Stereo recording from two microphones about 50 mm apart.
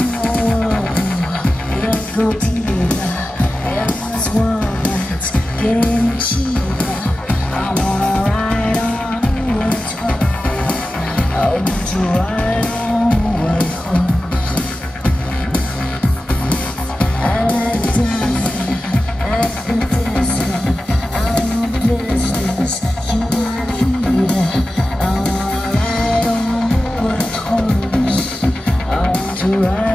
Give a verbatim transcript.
Go deeper in this world that's getting cheaper. I wanna ride on the way home. I want to ride on the way home. I like dancing at the disco. I'm the business, you might feel it. I wanna ride on the way home. I want to ride.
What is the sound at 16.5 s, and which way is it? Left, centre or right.
Music, left.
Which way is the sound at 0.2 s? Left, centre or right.
Left.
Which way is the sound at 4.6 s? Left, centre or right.
Left.